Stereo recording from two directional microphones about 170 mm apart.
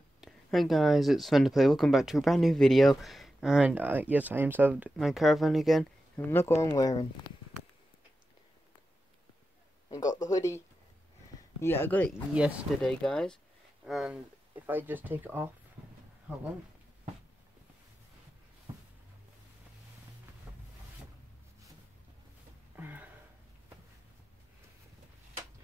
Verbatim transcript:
Hi guys, it's Fun to Play. Welcome back to a brand new video. And uh, yes, I am subbed my caravan again. And look what I'm wearing. I got the hoodie. Yeah, I got it yesterday, guys. And if I just take it off, hold on.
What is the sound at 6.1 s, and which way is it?
Speech, 15° left (ahead or behind).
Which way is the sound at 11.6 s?
10° left (ahead or behind).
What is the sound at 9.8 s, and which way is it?
Speech, 20° left (ahead or behind).